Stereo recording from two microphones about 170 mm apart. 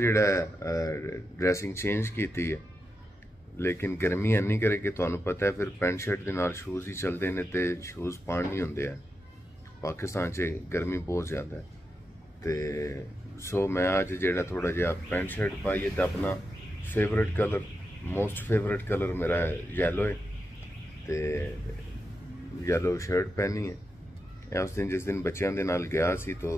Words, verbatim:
Dressing change की है, लेकिन गर्मी इन्नी करे कि तुहानू पता है फिर पेंट शर्ट के नाल शूज़ ही चलते हैं तो शूज़ पान नहीं होंगे। पाकिस्तान च गर्मी बहुत ज़्यादा है तो सो मैं अज जो थोड़ा जहा पेंट शर्ट पाई तो अपना favourite colour most favourite colour मेरा येलो है तो येलो शर्ट पहनी है। उस दिन जिस दिन बच्चों के नाल गया सी तो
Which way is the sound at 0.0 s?
15° left (ahead or behind).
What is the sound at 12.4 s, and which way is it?
Mantra, 20° left (ahead or behind).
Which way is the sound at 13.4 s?
15° left (ahead or behind).